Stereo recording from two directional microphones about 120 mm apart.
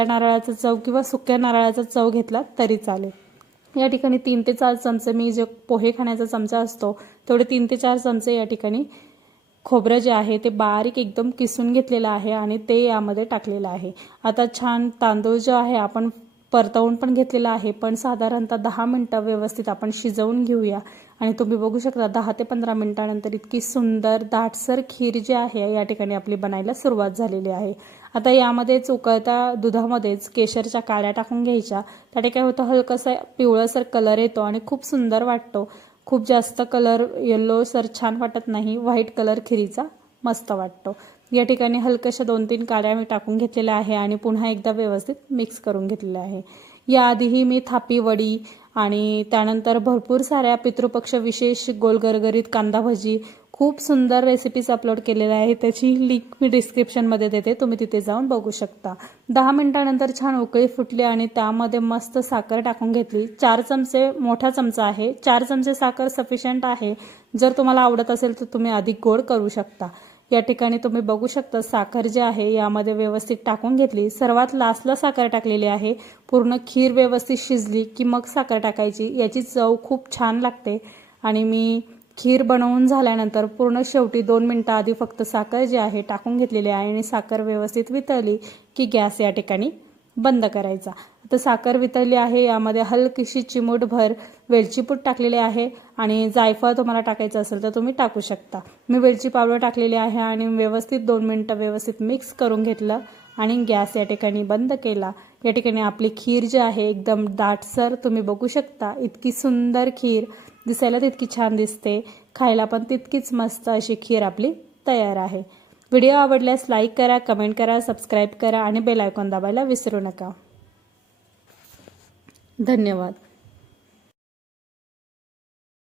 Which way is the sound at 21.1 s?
30° right (ahead or behind).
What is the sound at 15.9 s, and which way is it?
A woman's voice, 25° right (ahead or behind).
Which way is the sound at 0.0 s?
40° right (ahead or behind).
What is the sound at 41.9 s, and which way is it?
A woman's voice, 30° right (ahead or behind).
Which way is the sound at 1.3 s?
40° right (ahead or behind).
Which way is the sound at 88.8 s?
40° right (ahead or behind).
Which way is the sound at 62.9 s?
30° right (ahead or behind).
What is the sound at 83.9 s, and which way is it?
A woman's voice, 25° right (ahead or behind).